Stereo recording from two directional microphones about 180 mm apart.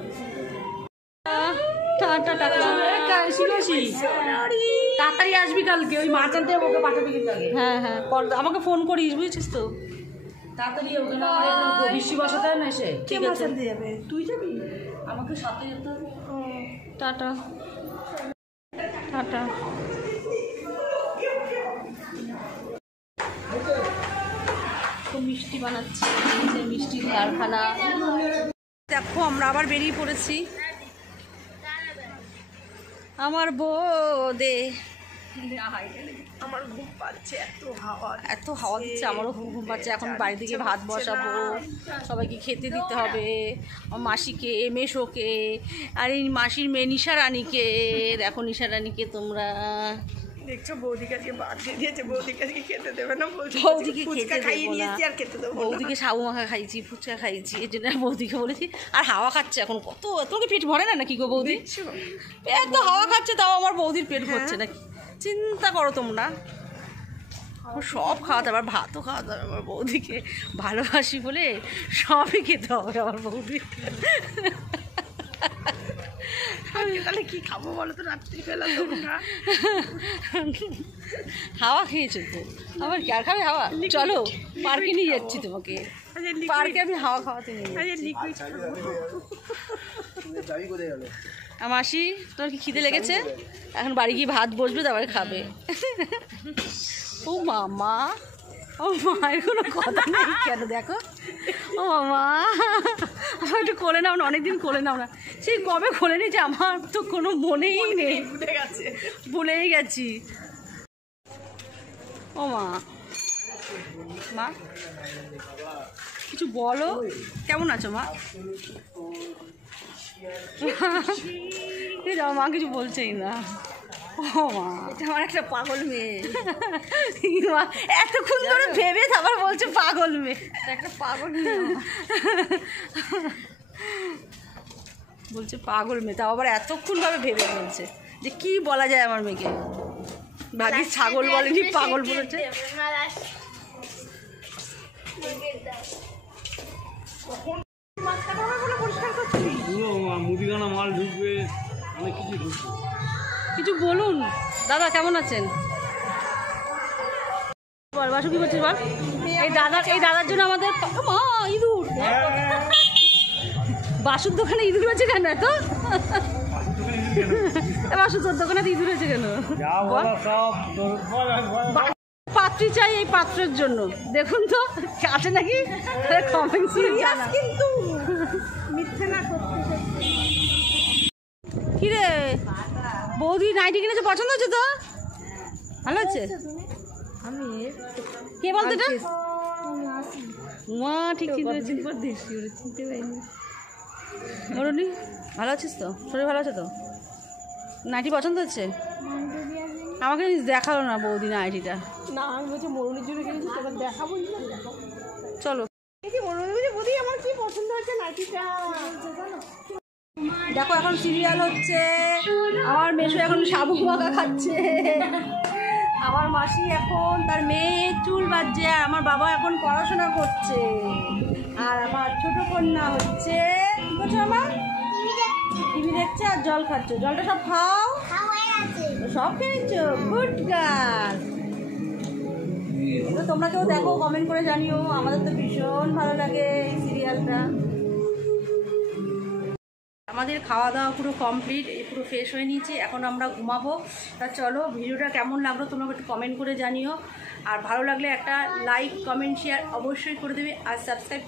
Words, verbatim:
তাড়াতাড়ি আসবি কালকে, ওই মাছ আনতে ওকে পাঠাবি কিন্তু আগে। হ্যাঁ হ্যাঁ আমাকে ফোন করিস, বুঝছিস তো? তাড়াতাড়ি ওখানে বৃষ্টি বসাতে হয় না এসে। ঠিক আছে যাবে, তুই যাবি? আমাকে সাথে যেতে হবে। Tata tata. খুব মিষ্টি বানাচ্ছি, মিষ্টির কারখানা। দেখো আমরা আবার বেরিয়ে পড়েছি। আমার বোদে আমার ঘুম পাচ্ছে, এত হাওয়া এত হাওয়া দিচ্ছে, আমারও ঘুম ঘুম পাচ্ছে। এখন বাড়ি থেকে ভাত বসাবো, সবাইকে খেতে দিতে হবে, মাসিকে মেশোকে, আর এই মাসির মেয়ে নিশা রানীকে। দেখো নিশা রানীকে তোমরা দেখছো, বৌদিকে আজকে ভাত দিয়ে দিয়েছে, বৌদিকে আজকে খেতে দেবে না, বৌদিকে খেতে খাইয়ে নিয়েছি আর খেতে দেবো। বৌদিকে সাবু মাখা খাইছি, ফুচকা খাইছি, এই জন্য বৌদিকে বলেছি। আর হাওয়া খাচ্ছে এখন, কত তোমাকে পেট ভরে না নাকি গো বৌদি? এত হাওয়া খাচ্ছে তাও আমার বৌদির পেট ভরছে নাকি? চিন্তা করো তোমরা, সব খাওয়াতে হবে, ভাতও খাওয়াতে হবে আমার বৌদিকে। ভালোবাসি বলে সবই খেতে হবে আমার বৌদি। তাহলে কি খাবো বলো তো রাত্রিবেলা? হাওয়া খেয়েছো তো, আবার কি আর খাবে হাওয়া? চলো পার্কে নিয়ে যাচ্ছি তোমাকে, পার্কে আমি হাওয়া খাওয়াতে নিয়ে যাচ্ছি। মাসি তোর কি খিদে লেগেছে? এখন বাড়ি গিয়ে ভাত বসবে, তারপরে খাবে। ও মামা, ও মা কোনো কথা নেই কেন? দেখো ও মামা একটু কোলে নাও না, অনেকদিন কোলে নাও না। সেই কবে খোলে নিয়েছে আমার তো কোনো মনেই নেই, ভুলেই গেছি। ও মা মা কিছু বলো, কেমন আছো মা? যাও, মা কিছু বলছেই না। ও মা আমার একটা পাগল মেয়ে, এতক্ষণ ধরে ভেবে আবার বলছে পাগল মেয়ে, একটা পাগল মেয়ে বলছে পাগল মেয়ে, তাও আবার এতক্ষণ ভাবে ভেবে বলছে যে কি বলা যায় আমার মেয়েকে। ভাবি ছাগল বলেনি, পাগল বলেছে। মুদিখানা মাল ঢুকবে, অনেক কিছু ঢুকবে। কিছু বলুন দাদা, কেমন আছেন? বল বাসু কি করছিস বল? এই দাদা, এই দাদার জন্য আমাদের মা ইঁদুর, বাসুর দোকানে ইঁদুর আছে কেন? এত বাসু তোর দোকানে ইঁদুর আছে কেন? পাত্রী চাই এই পাত্রের জন্য, দেখুন তো আছে নাকি কমেন্টস কিন্তু মিথ্যে না করতে। কি রে বৌদি নাইটি কিনেছে, পছন্দ হচ্ছে তো? ভালো আছে? আমি কে বলতো এটা? মা ঠিক চিনতে চিনতে পারিনি। বলুনি ভালো আছিস তো? শরীর ভালো আছে তো? নাইটি পছন্দ হচ্ছে? আমাকে দেখালো না বৌদি নাইটিটা। না আমি বলছি মরুনির জন্য কিনেছি, তোকে দেখাবো। চলো বৌদি আমার কি পছন্দ হচ্ছে নাইটিটা। দেখো এখন সিরিয়াল হচ্ছে, আমার মেশো এখন সাবু মাখা খাচ্ছে, আমার মাসি এখন তার মেয়ে চুল বাজছে, আর আমার বাবা এখন পড়াশোনা করছে, আর আমার ছোট কন্যা হচ্ছে কি করছো? আমার টিভি দেখছে আর জল খাচ্ছ। জলটা সব খাও, সব খেয়েছো, গুড গার্ল। তোমরা কেউ দেখো, কমেন্ট করে জানিও, আমাদের তো ভীষণ ভালো লাগে এই সিরিয়ালটা। আমাদের খাওয়া দাওয়া পুরো কমপ্লিট, পুরো ফ্রেশ হয়ে নিয়েছি, এখন আমরা ঘুমাবো। তা চলো, ভিডিওটা কেমন লাগলো তোমরা একটু কমেন্ট করে জানিও, আর ভালো লাগলে একটা লাইক কমেন্ট শেয়ার অবশ্যই করে দেবে, আর সাবস্ক্রাইব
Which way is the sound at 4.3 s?
10° left (ahead or behind).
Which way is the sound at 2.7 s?
10° right (ahead or behind).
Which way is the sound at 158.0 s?
15° left (ahead or behind).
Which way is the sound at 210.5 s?
15° left (ahead or behind).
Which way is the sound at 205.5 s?
10° right (ahead or behind).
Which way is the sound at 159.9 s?
5° left (ahead or behind).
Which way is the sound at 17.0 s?
10° left (ahead or behind).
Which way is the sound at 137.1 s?
15° right (ahead or behind).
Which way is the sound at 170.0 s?
15° right (ahead or behind).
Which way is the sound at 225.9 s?
10° left (ahead or behind).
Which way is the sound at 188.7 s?
Centre (ahead or behind).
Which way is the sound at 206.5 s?
10° right (ahead or behind).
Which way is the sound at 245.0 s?
10° right (ahead or behind).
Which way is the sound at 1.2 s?
Centre (ahead or behind).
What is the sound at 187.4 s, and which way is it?
Speech, 15° left (ahead or behind).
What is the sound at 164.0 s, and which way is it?
A woman's voice, centre (ahead or behind).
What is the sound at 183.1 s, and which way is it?
A man's voice, 5° right (ahead or behind).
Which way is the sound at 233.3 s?
15° left (ahead or behind).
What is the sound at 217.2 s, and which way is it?
Speech, 5° left (ahead or behind).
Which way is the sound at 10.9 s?
20° right (ahead or behind).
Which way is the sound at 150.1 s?
Centre (ahead or behind).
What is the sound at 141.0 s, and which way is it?
Speech, 15° right (ahead or behind).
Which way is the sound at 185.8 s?
Centre (ahead or behind).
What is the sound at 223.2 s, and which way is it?
A woman's voice, 10° left (ahead or behind).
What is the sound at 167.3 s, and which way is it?
Speech, centre (ahead or behind).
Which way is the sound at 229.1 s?
10° left (ahead or behind).